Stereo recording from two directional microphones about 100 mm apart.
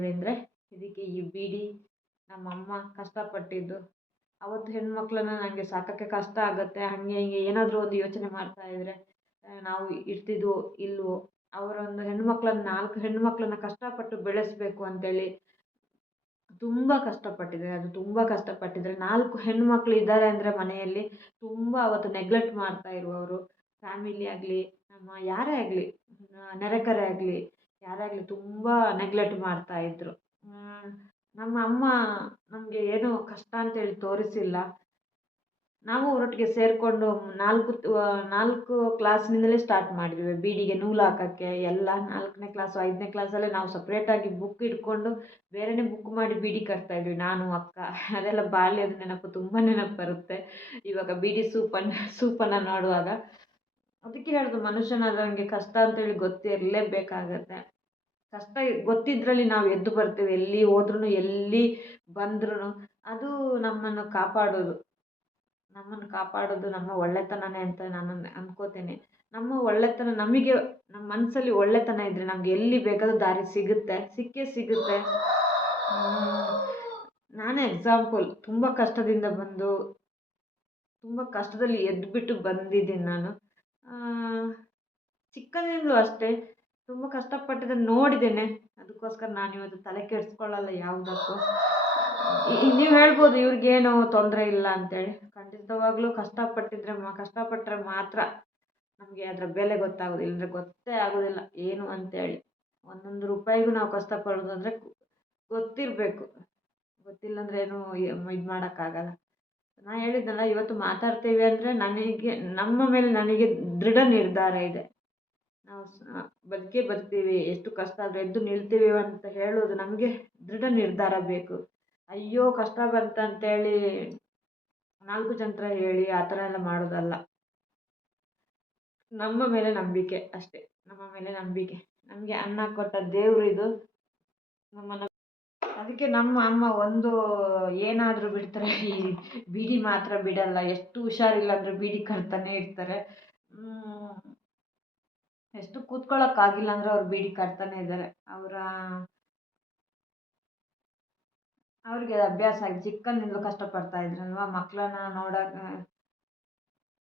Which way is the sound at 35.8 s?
25° left (ahead or behind).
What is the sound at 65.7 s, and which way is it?
A woman's voice, 30° left (ahead or behind).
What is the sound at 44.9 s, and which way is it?
A woman's voice, 25° left (ahead or behind).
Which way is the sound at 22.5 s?
20° left (ahead or behind).